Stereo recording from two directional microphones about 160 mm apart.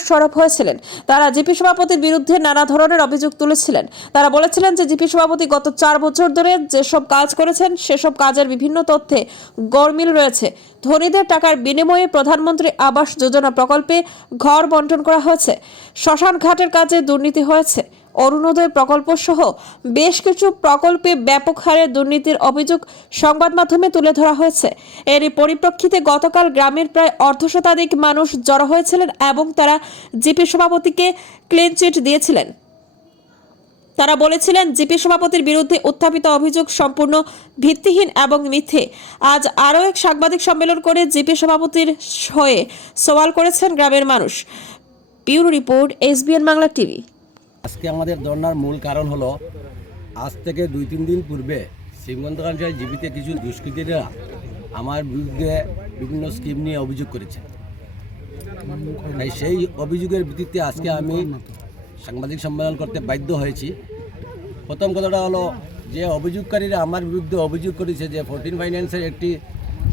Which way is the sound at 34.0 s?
40° left (ahead or behind).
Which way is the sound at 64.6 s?
40° left (ahead or behind).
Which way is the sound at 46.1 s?
15° left (ahead or behind).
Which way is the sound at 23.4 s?
30° left (ahead or behind).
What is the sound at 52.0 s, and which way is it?
A man's voice, 45° left (ahead or behind).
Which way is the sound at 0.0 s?
20° left (ahead or behind).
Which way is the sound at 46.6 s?
10° left (ahead or behind).